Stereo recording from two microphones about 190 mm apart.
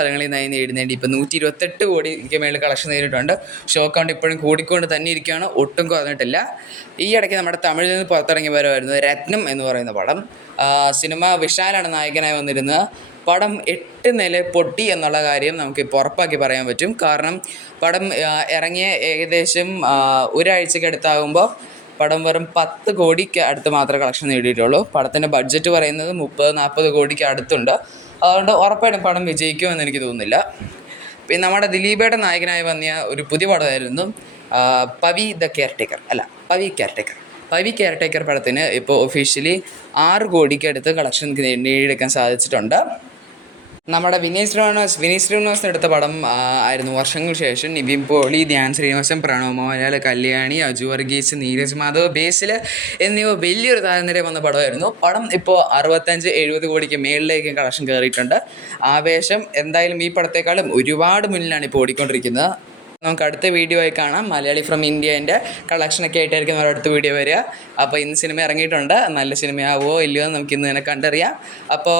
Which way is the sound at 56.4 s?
35° right (ahead or behind).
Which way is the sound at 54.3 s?
70° right (ahead or behind).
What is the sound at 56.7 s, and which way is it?
Speech, 60° right (ahead or behind).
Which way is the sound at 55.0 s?
40° right (ahead or behind).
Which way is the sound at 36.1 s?
40° right (ahead or behind).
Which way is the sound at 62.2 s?
20° right (ahead or behind).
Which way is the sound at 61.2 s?
55° right (ahead or behind).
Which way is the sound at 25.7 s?
45° right (ahead or behind).